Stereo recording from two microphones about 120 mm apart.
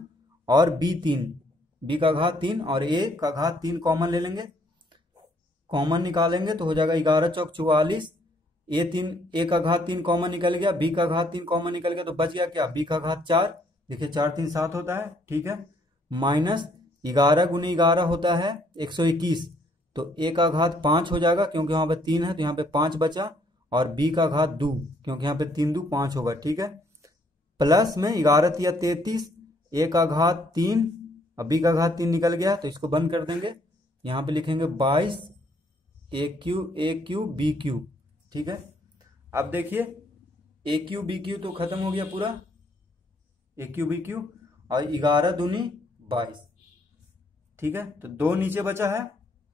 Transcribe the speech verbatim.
और बी तीन, बी का घात तीन और ए का घात तीन कॉमन ले लेंगे, कॉमन निकालेंगे तो हो जाएगा ग्यारह चौक चौवालीस, ए तीन ए का घात तीन कॉमन निकल गया, बी का घात तीन कॉमन निकल गया तो बच गया क्या, बी का घात चार, देखिए चार तीन सात होता है, ठीक है, माइनस ग्यारह गुनी ग्यारह होता है एक सौ इक्कीस, तो ए का घात पाँच हो जाएगा क्योंकि यहाँ पे तीन है तो यहाँ पे पाँच बचा, और बी का घात दो क्योंकि यहाँ पे तीन दो पाँच होगा, ठीक है, प्लस में ग्यारह तिया तैतीस, ए का घात तीन और बी का घात तीन निकल गया तो इसको बंद कर देंगे, यहाँ पे लिखेंगे बाईस ए Q A Q B Q, ठीक है। अब देखिए ए क्यू बी क्यू तो खत्म हो गया पूरा, ए क्यू बी क्यू, और ग्यारह दूनी बाईस, ठीक है, तो दो नीचे बचा है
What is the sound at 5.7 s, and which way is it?
Speech, 40° right (ahead or behind).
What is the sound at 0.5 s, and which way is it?
Speech, 35° right (ahead or behind).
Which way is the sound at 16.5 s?
35° right (ahead or behind).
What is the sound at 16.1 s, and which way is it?
Speech, 40° right (ahead or behind).